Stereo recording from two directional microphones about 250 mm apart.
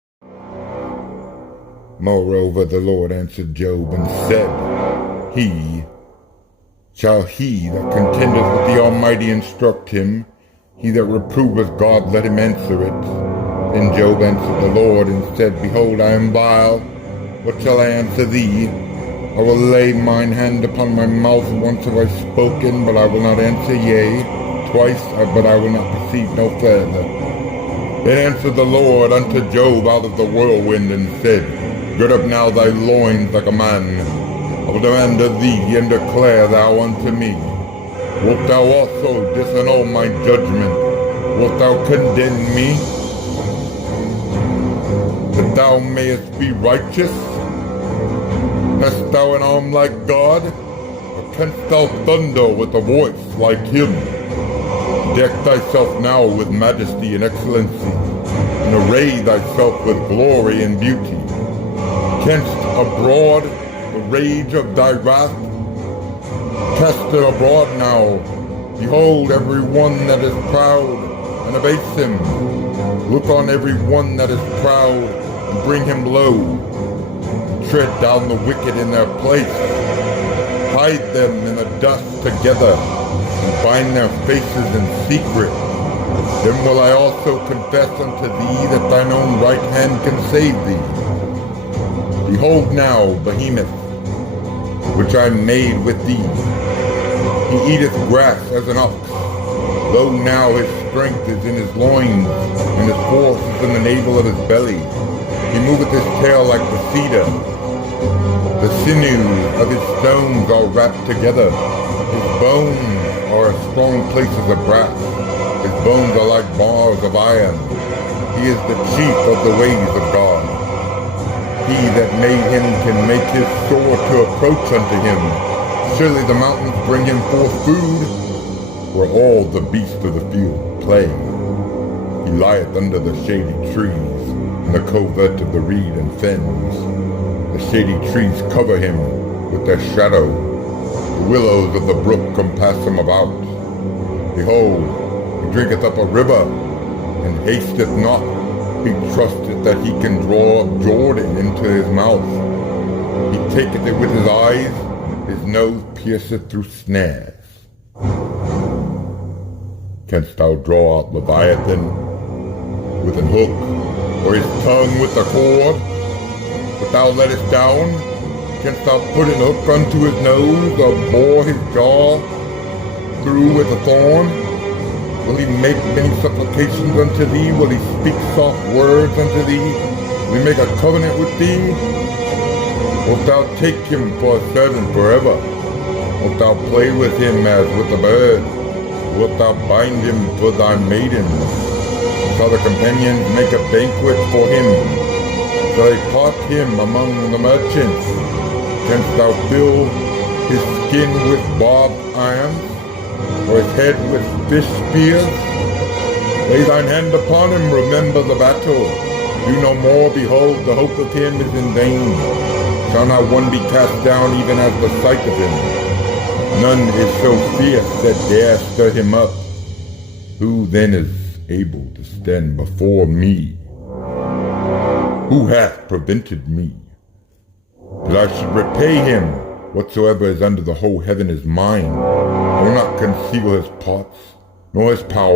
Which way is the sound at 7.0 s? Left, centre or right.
Left.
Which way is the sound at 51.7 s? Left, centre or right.
Left.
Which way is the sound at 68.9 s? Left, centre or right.
Left.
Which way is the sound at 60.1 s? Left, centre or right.
Left.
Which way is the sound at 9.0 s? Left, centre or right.
Left.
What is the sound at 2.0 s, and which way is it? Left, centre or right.
A man's voice, left.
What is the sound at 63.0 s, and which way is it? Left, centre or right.
A man's voice, left.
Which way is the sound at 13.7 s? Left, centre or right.
Left.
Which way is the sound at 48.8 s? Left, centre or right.
Left.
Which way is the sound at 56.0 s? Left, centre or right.
Left.